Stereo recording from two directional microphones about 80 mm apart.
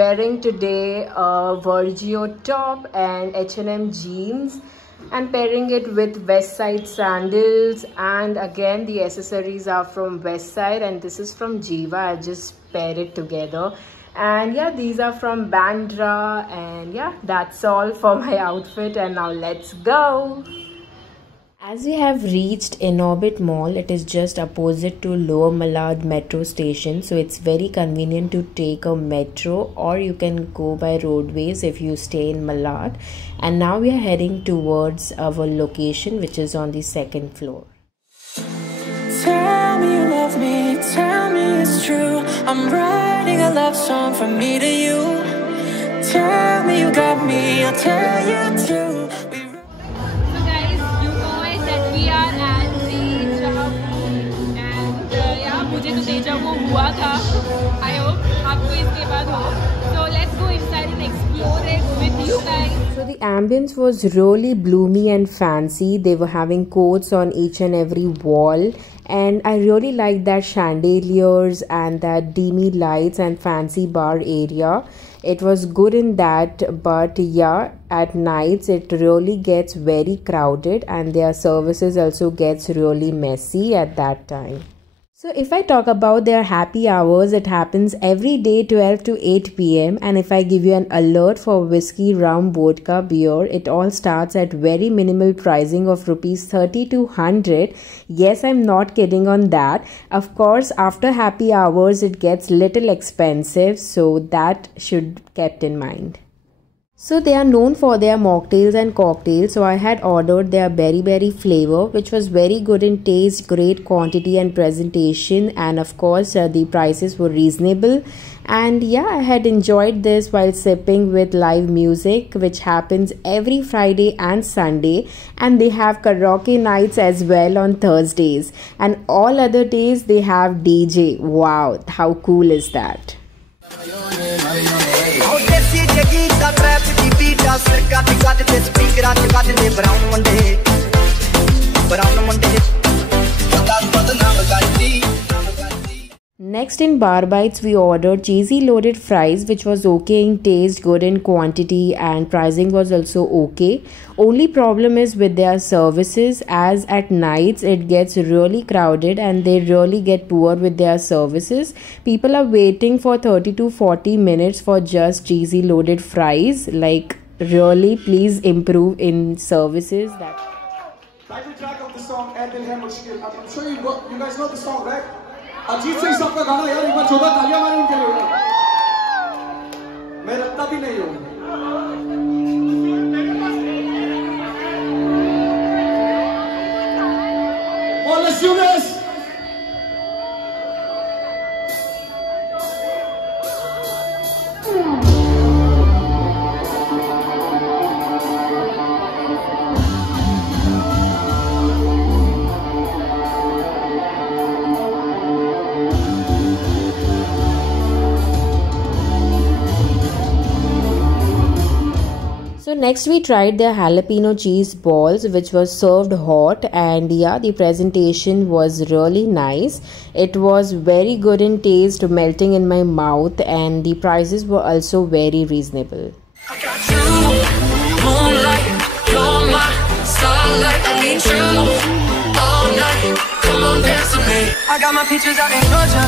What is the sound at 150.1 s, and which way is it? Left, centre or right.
A woman's voice, left.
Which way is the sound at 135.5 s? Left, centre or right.
Centre.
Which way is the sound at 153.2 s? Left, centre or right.
Left.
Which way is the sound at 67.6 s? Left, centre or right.
Left.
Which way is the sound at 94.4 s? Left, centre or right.
Left.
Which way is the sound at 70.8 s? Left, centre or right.
Left.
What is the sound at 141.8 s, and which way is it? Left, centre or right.
Music, centre.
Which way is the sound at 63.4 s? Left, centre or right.
Left.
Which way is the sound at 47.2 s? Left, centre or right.
Centre.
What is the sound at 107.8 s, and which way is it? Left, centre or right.
A woman's voice, left.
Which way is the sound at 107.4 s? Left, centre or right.
Left.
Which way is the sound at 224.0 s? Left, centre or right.
Left.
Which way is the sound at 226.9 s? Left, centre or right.
Centre.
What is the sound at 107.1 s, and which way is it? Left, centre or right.
Speech, left.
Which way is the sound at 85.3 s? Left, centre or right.
Left.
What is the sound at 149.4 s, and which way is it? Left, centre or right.
A woman's voice, left.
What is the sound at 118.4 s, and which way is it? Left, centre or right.
A woman's voice, left.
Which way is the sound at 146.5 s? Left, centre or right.
Left.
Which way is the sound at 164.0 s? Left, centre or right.
Left.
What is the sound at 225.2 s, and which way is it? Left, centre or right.
Speech, left.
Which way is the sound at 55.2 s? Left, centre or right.
Centre.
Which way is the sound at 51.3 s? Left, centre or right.
Centre.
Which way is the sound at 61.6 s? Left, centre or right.
Centre.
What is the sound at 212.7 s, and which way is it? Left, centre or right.
Speech, left.